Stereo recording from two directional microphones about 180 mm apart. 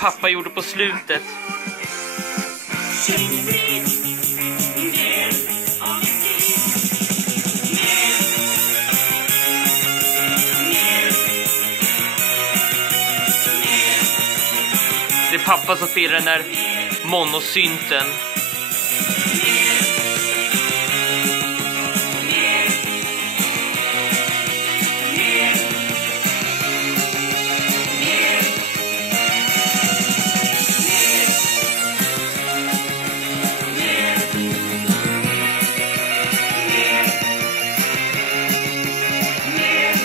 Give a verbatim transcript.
pappa gjorde på slutet. Det är pappa som spelar den där monosynten.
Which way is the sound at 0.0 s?
10° right (ahead or behind).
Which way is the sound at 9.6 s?
35° right (ahead or behind).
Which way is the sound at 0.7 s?
5° left (ahead or behind).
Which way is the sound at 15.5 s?
Centre (ahead or behind).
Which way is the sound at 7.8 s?
35° right (ahead or behind).